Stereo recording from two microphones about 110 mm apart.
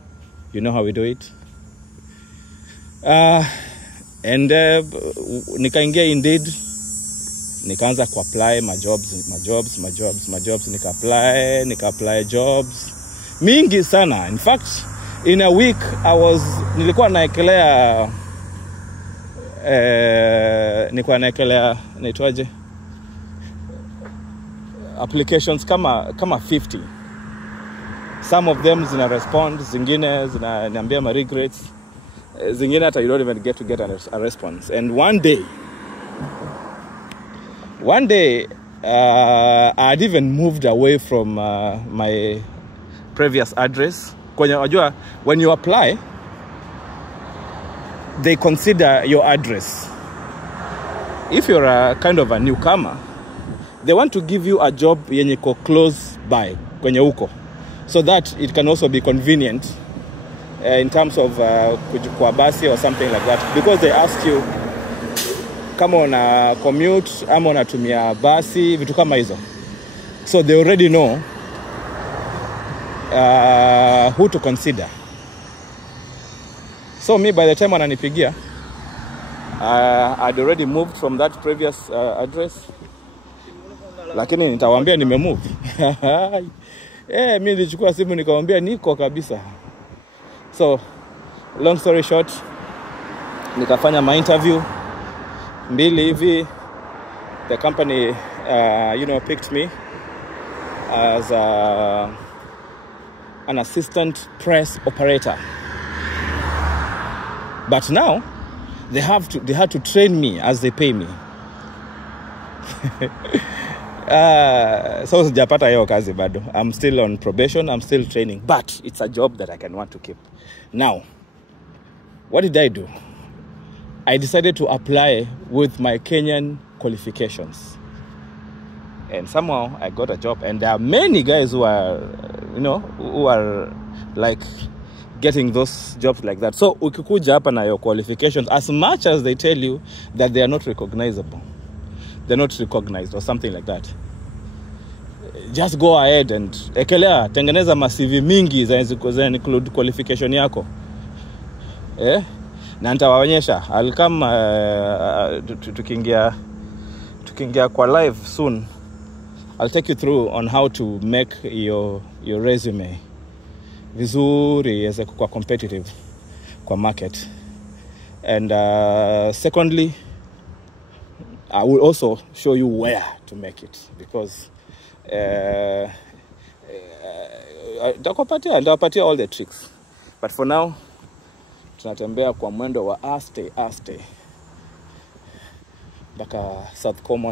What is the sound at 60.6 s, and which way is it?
Speech, 90° left.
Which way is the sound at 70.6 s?
90° left.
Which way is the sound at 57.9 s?
90° left.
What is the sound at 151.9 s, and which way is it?
Speech, 50° left (ahead or behind).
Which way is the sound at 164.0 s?
90° left.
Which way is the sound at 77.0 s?
90° left.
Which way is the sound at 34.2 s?
80° left.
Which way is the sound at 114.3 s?
90° left.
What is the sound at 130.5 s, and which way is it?
Speech, 45° left (ahead or behind).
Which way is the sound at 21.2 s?
90° left.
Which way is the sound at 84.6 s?
90° left.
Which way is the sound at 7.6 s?
85° left.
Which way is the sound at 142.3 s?
55° left (ahead or behind).